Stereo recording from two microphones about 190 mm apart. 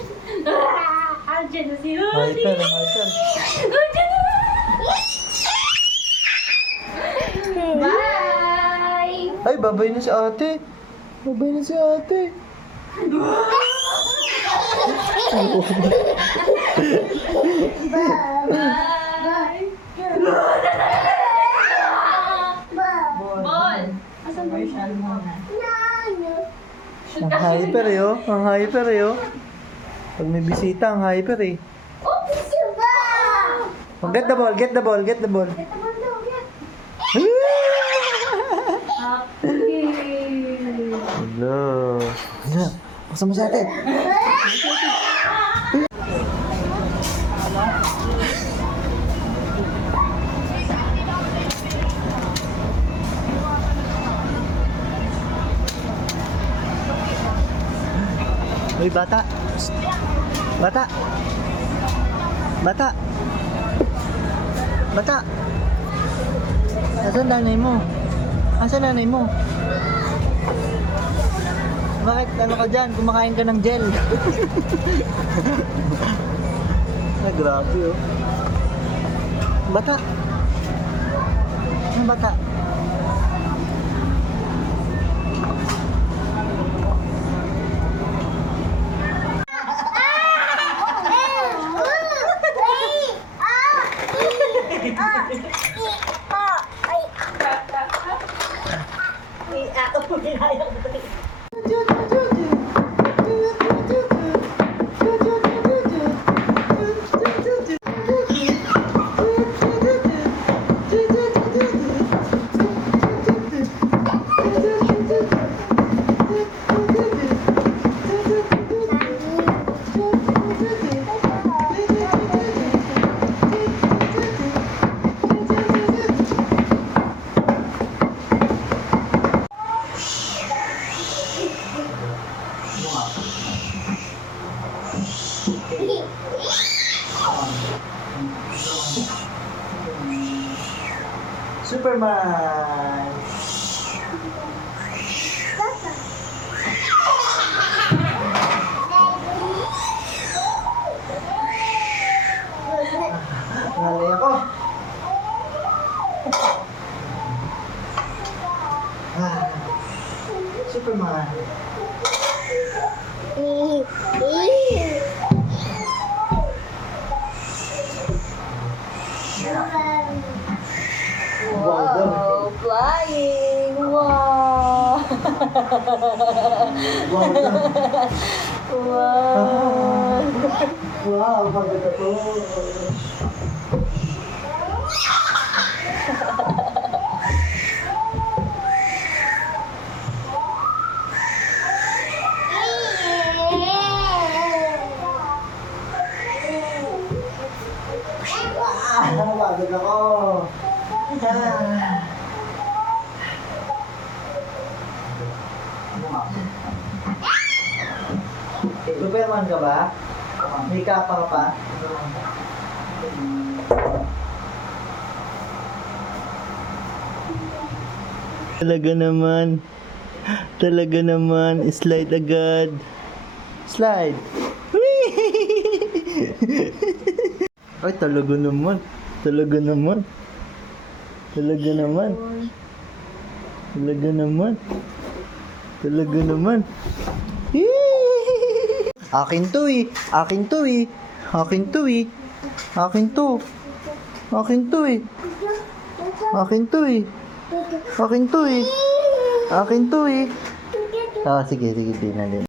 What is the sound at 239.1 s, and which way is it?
Speech, 20° right (ahead or behind).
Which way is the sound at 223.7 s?
30° right (ahead or behind).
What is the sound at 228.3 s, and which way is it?
Speech, 35° right (ahead or behind).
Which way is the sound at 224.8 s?
45° right (ahead or behind).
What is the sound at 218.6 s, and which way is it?
Speech, 35° right (ahead or behind).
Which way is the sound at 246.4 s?
15° right (ahead or behind).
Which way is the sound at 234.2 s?
30° right (ahead or behind).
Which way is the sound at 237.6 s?
25° right (ahead or behind).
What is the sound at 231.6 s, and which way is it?
Speech, 25° right (ahead or behind).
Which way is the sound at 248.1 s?
15° right (ahead or behind).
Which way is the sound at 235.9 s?
20° right (ahead or behind).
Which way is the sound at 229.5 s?
45° right (ahead or behind).